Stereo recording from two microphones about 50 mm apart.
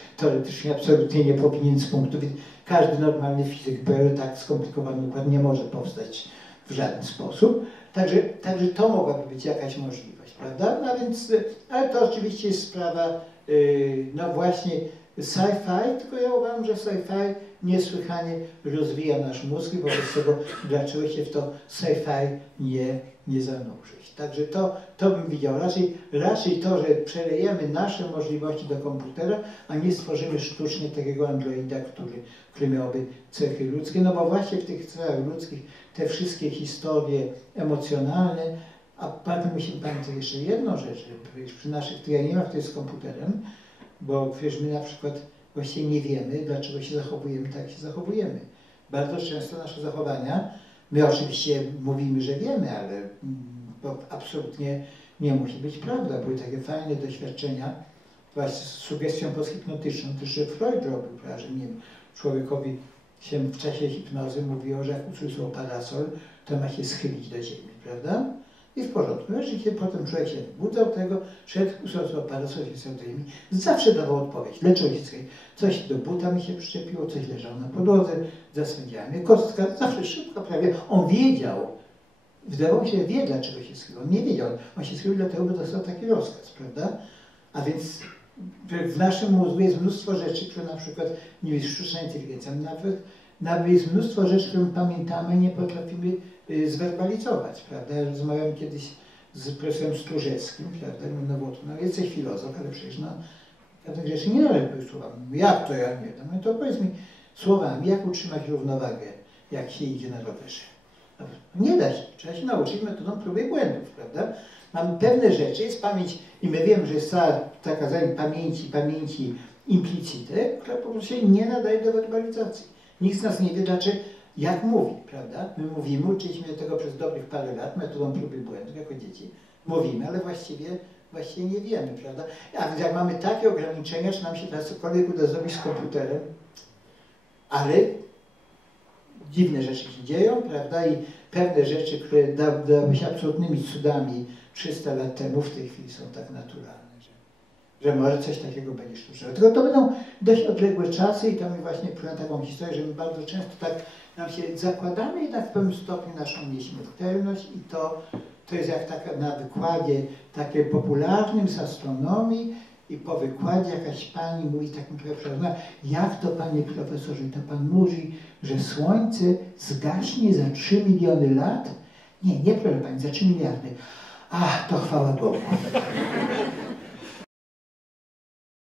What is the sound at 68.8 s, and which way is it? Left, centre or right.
A man's voice, centre.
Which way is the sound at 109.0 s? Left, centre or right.
Centre.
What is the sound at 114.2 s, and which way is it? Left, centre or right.
Speech, centre.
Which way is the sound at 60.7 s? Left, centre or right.
Centre.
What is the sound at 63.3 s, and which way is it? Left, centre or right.
A man's voice, centre.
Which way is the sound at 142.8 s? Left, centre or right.
Centre.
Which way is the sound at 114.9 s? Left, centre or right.
Centre.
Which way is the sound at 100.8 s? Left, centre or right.
Left.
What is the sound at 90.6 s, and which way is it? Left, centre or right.
A man's voice, centre.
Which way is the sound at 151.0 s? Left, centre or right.
Centre.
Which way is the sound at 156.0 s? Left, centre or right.
Centre.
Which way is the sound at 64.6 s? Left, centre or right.
Centre.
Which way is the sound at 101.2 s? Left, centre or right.
Centre.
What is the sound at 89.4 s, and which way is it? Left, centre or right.
A man's voice, centre.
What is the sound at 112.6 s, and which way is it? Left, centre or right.
Speech, centre.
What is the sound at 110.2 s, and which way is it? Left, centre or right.
A man's voice, centre.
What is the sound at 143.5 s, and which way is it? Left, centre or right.
A man's voice, left.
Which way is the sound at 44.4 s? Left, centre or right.
Centre.